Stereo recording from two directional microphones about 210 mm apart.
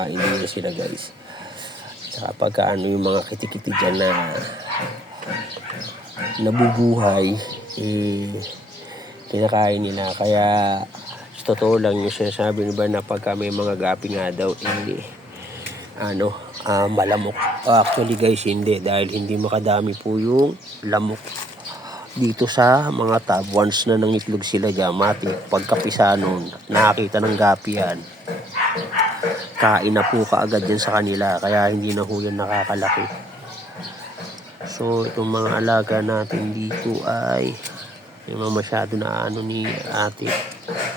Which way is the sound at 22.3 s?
20° right (ahead or behind).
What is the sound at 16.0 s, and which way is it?
Speech, 15° right (ahead or behind).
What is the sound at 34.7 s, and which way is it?
Speech, 15° right (ahead or behind).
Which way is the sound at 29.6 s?
15° right (ahead or behind).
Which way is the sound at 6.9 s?
20° right (ahead or behind).